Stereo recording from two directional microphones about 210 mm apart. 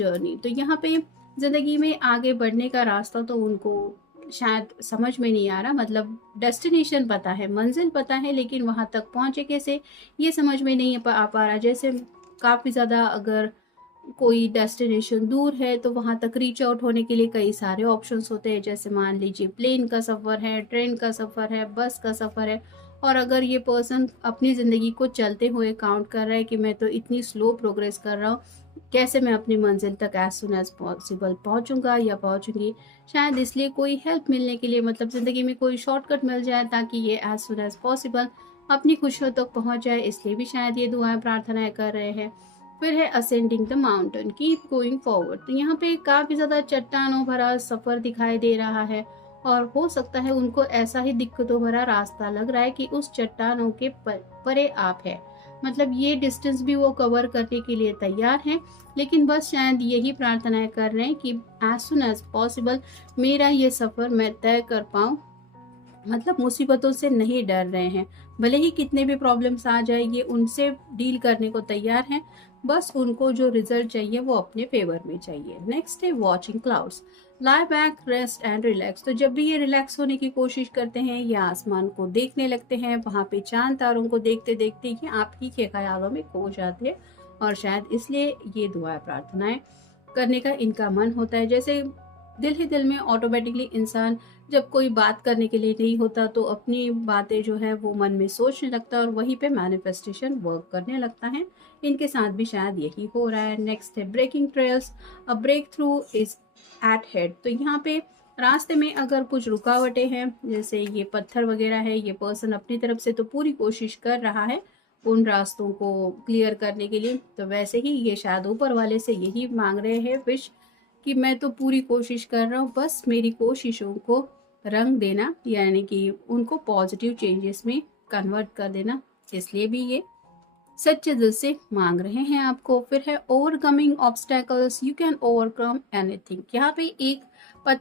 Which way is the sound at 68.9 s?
55° left (ahead or behind).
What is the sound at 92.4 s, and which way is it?
A woman's voice, 55° left (ahead or behind).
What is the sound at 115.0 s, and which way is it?
A woman's voice, 55° left (ahead or behind).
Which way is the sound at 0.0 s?
55° left (ahead or behind).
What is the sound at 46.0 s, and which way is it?
A woman's voice, 55° left (ahead or behind).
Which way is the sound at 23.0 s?
55° left (ahead or behind).